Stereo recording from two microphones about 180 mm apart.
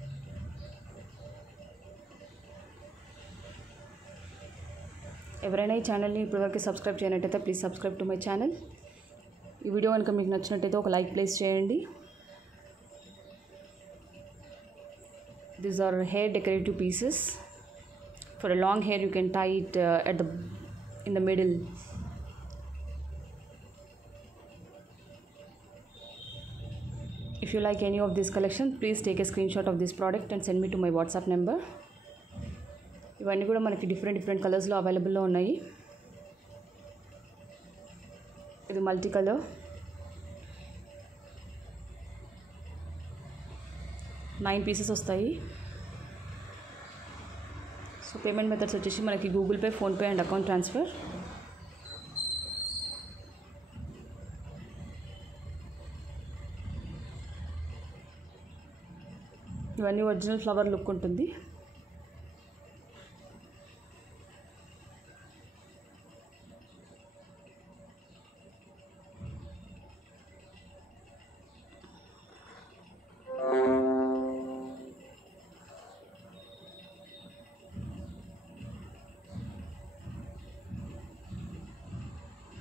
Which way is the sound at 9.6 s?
20° right (ahead or behind).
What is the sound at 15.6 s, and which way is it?
A woman's voice, 10° right (ahead or behind).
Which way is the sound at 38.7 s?
15° right (ahead or behind).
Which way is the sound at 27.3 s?
10° right (ahead or behind).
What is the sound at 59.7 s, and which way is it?
Speech, 15° right (ahead or behind).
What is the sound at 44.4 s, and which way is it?
Speech, 10° right (ahead or behind).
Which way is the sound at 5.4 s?
10° right (ahead or behind).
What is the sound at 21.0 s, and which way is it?
A woman's voice, 15° right (ahead or behind).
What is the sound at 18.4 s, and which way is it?
A woman's voice, 10° right (ahead or behind).